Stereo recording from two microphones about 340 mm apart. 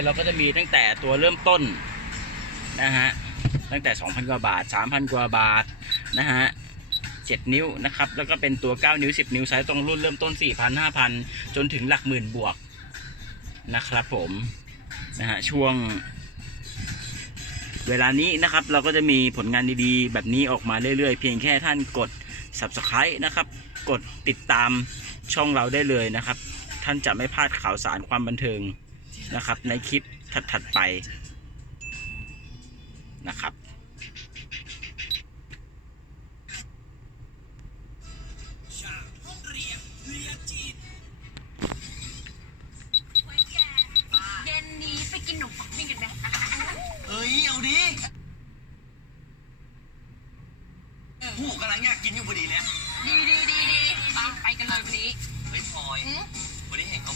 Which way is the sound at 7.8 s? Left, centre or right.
Centre.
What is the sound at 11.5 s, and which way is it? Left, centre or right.
Speech, centre.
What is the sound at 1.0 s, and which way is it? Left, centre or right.
Speech, right.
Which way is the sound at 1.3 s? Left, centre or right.
Centre.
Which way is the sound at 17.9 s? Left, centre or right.
Centre.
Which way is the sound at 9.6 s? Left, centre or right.
Right.